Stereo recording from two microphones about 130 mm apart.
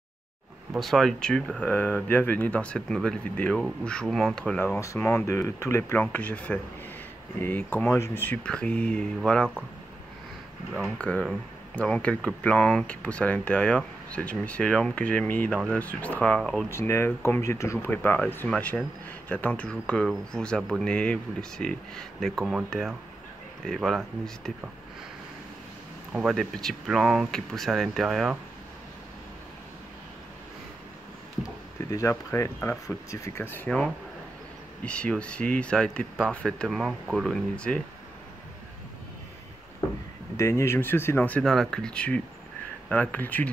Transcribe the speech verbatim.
Bonsoir YouTube, euh, bienvenue dans cette nouvelle vidéo où je vous montre l'avancement de tous les plans que j'ai fait et comment je me suis pris, et voilà quoi. Donc euh, nous avons quelques plants qui poussent à l'intérieur. C'est du mycélium que j'ai mis dans un substrat ordinaire comme j'ai toujours préparé sur ma chaîne. J'attends toujours que vous vous abonnez, vous laissez des commentaires et voilà, n'hésitez pas. On voit des petits plants qui poussent à l'intérieur. C'est déjà prêt à la fructification. Ici aussi, ça a été parfaitement colonisé. Dernier, je me suis aussi lancé dans la culture, dans la culture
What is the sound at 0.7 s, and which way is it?
Speech, centre (ahead or behind).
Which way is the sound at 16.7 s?
20° left (ahead or behind).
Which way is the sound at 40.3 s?
20° left (ahead or behind).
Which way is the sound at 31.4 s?
25° left (ahead or behind).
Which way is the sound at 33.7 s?
5° left (ahead or behind).